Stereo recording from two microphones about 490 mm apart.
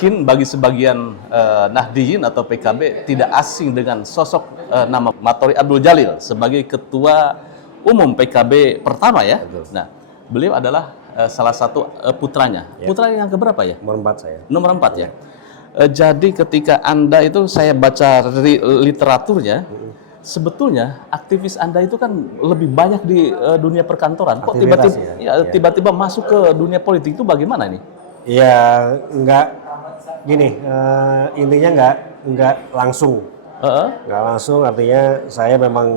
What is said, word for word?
Mungkin bagi sebagian uh, Nahdliyin atau P K B tidak asing dengan sosok uh, nama Matori Abdul Jalil sebagai ketua umum P K B pertama ya. Betul. Nah, beliau adalah uh, salah satu uh, putranya. Ya. Putranya yang keberapa ya? Nomor empat saya. Nomor empat ya. Uh, jadi ketika Anda itu saya baca literaturnya, uh-uh. sebetulnya aktivis Anda itu kan lebih banyak di uh, dunia perkantoran. Kok tiba-tiba ya, ya. tiba-tiba masuk ke dunia politik itu bagaimana nih? Ya enggak. Gini, uh, intinya nggak nggak langsung, uh-uh. nggak langsung artinya saya memang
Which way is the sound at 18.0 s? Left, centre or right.
Left.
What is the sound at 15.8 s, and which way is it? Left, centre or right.
A man's voice, left.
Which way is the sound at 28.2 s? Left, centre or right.
Right.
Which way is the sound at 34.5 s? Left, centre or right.
Right.